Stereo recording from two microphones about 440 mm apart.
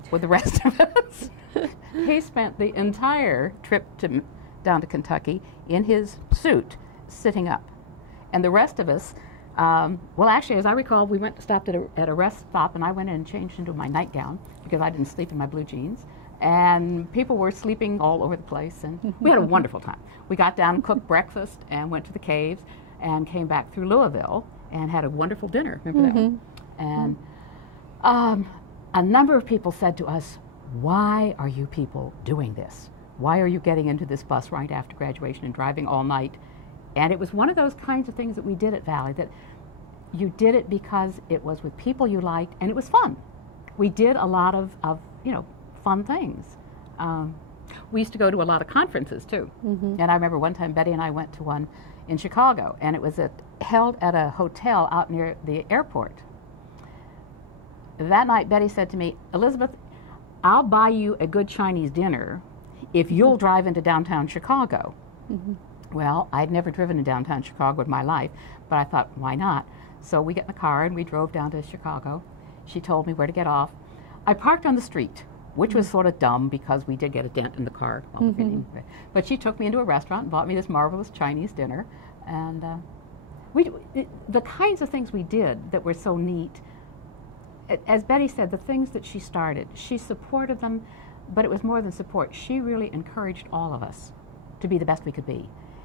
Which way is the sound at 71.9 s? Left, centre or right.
Left.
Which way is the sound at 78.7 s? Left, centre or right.
Left.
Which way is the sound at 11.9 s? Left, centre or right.
Left.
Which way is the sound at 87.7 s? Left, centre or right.
Left.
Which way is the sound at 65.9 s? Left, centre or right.
Left.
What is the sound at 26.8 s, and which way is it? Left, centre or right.
A woman's voice, left.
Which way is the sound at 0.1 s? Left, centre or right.
Left.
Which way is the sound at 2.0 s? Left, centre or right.
Left.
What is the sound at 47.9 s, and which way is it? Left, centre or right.
Speech, left.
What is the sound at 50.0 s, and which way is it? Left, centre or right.
A woman's voice, left.